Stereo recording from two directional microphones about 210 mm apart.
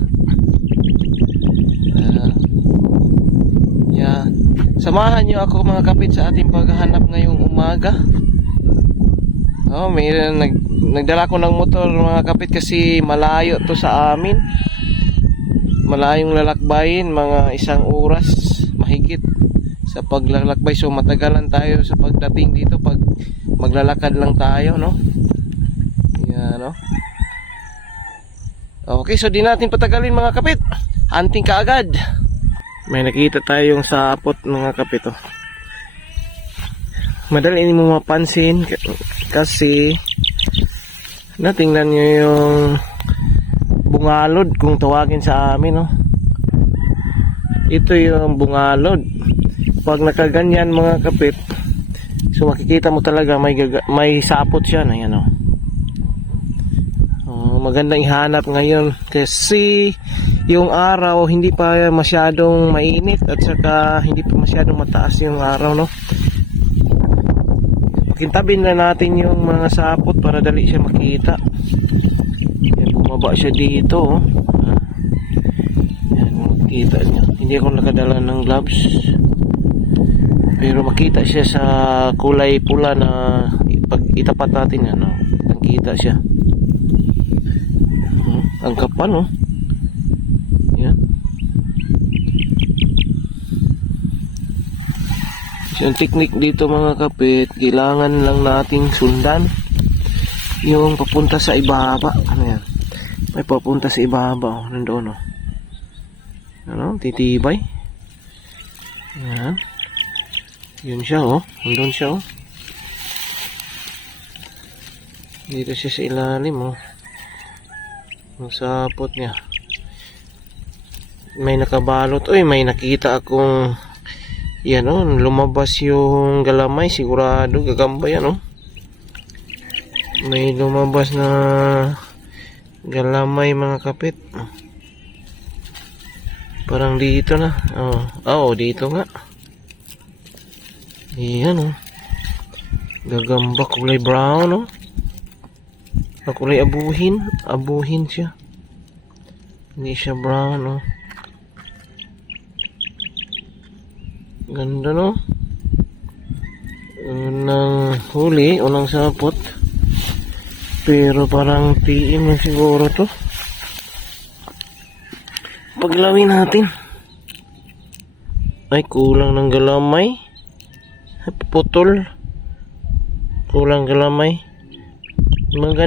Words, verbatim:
Uh, yan. Samahan nyo ako mga kapit sa ating paghahanap ngayong umaga. Oh, may nag, nagdala ko ng motor mga kapit kasi malayo to sa amin. Malayong lalakbayin, mga isang oras mahigit sa paglalakbay. So matagalan tayo sa pagdating dito pag maglalakad lang tayo, no? Yan, no? Okay, so di natin patagalin mga kapit. Hunting kaagad. May nakita tayong sapot mga kapit, oh. Madali hindi mo mapansin kasi natingnan nyo yung bungalod kung tawagin sa amin, no? Ito yung bungalod. Pag nakaganyan mga kapit, so makikita mo talaga may, may sapot siya. Ayan, no? Oh, magandang ihanap ngayon kasi yung araw hindi pa masyadong mainit at saka hindi pa masyadong mataas yung araw, no? Kintabin na natin yung mga sapot para dali siya makita. Yan, bumaba siya dito, oh. Yan, makikita niya. Hindi ako nakadala ng gloves, pero makita siya sa kulay pula na pag itapat natin, ano, nakita siya. Hmm, ang kapal, oh. Yan. Yung technique dito mga kapit, kailangan lang nating sundan yung papunta sa ibaba. Ano yan? May papunta sa ibaba, oh, nandoon, oh. Ano? Titibay. Yan. Yun siya, oh. Nandoon siya, oh. Dito siya sa ilalim, oh. Ang sapot niya. May nakabalot. Uy, may nakita akong yan, oh, lumabas yung galamay, sigurado gagamba yan, oh. May lumabas na galamay mga kapit. Parang dito na. Oh, oh, dito nga. Yan, oh. Gagamba, kulay brown, oh. Kulay abuhin, abuhin siya. Hindi siya brown, oh. Ganda, no? Unang huli, unang sapot. Pero parang T M siguro to. Paglawin natin. Ay, kulang ng galamay. Putol. Kulang galamay. Maganda.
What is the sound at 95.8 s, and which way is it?
Speech, 25° left (ahead or behind).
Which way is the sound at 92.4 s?
45° right (ahead or behind).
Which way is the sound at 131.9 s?
Centre (ahead or behind).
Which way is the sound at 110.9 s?
5° left (ahead or behind).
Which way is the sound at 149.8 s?
Centre (ahead or behind).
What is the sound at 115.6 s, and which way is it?
Speech, centre (ahead or behind).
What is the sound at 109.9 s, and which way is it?
Bird, 20° right (ahead or behind).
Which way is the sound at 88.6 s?
20° left (ahead or behind).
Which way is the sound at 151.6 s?
20° right (ahead or behind).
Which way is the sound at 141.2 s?
Centre (ahead or behind).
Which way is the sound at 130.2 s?
Centre (ahead or behind).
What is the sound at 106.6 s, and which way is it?
Speech, 5° left (ahead or behind).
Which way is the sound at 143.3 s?
15° left (ahead or behind).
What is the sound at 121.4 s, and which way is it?
Speech, centre (ahead or behind).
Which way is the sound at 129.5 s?
20° right (ahead or behind).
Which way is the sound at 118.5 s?
Centre (ahead or behind).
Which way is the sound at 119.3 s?
15° right (ahead or behind).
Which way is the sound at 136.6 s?
Centre (ahead or behind).